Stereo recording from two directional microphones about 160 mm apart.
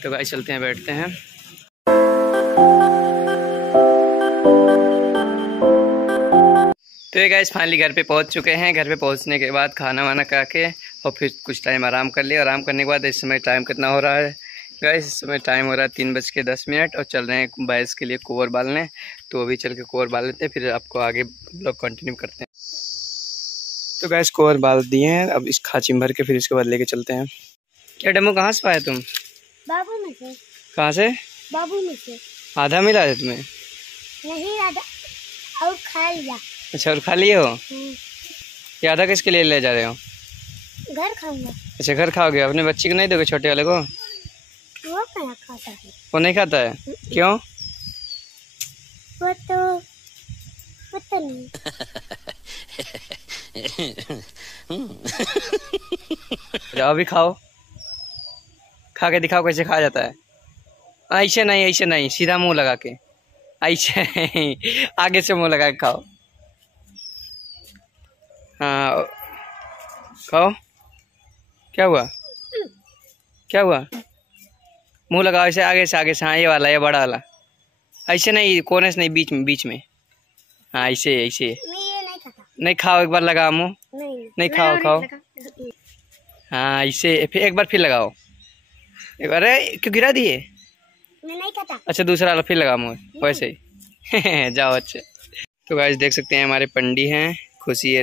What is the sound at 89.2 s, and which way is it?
Speech, centre (ahead or behind).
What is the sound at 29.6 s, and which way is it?
Speech, 30° right (ahead or behind).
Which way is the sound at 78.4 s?
5° right (ahead or behind).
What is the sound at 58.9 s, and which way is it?
Speech, centre (ahead or behind).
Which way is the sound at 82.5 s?
Centre (ahead or behind).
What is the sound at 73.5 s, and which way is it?
Speech, 5° right (ahead or behind).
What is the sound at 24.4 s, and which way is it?
Speech, 40° right (ahead or behind).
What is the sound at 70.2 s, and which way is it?
Speech, centre (ahead or behind).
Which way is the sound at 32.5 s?
10° right (ahead or behind).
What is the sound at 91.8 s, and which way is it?
Speech, centre (ahead or behind).